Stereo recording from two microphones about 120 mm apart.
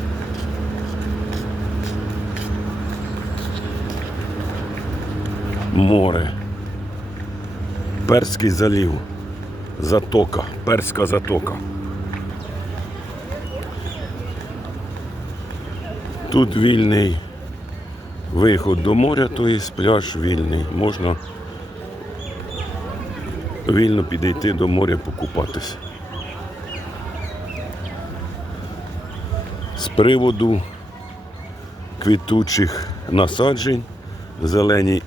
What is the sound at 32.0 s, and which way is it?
Speech, 35° left (ahead or behind).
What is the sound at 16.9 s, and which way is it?
A man's voice, 30° left (ahead or behind).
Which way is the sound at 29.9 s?
45° left (ahead or behind).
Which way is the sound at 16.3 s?
40° left (ahead or behind).